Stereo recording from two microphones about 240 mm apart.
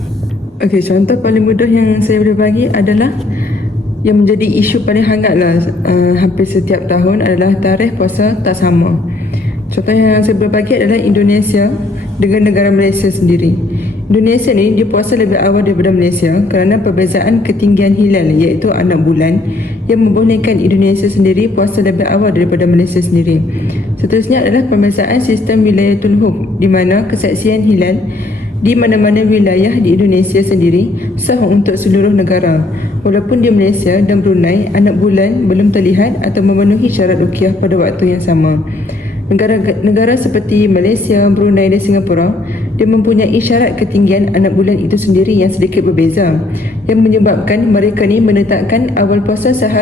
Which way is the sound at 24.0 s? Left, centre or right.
Left.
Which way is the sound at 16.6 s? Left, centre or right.
Left.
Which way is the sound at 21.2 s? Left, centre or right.
Left.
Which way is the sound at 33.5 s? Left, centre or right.
Left.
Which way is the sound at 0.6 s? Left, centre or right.
Left.